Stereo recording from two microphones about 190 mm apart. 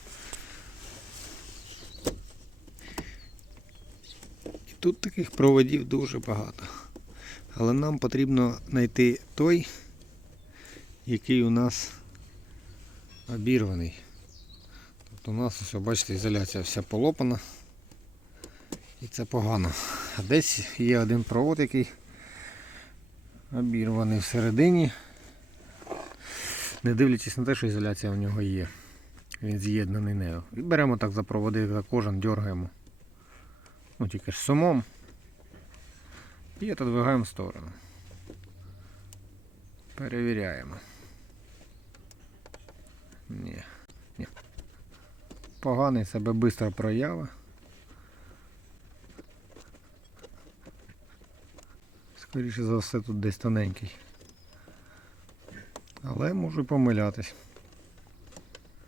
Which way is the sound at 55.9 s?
5° right (ahead or behind).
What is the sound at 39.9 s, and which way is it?
Speech, 10° right (ahead or behind).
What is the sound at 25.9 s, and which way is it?
Wild animals, 20° right (ahead or behind).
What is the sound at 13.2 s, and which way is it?
Speech, centre (ahead or behind).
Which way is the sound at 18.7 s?
10° right (ahead or behind).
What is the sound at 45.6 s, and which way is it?
Speech, 5° right (ahead or behind).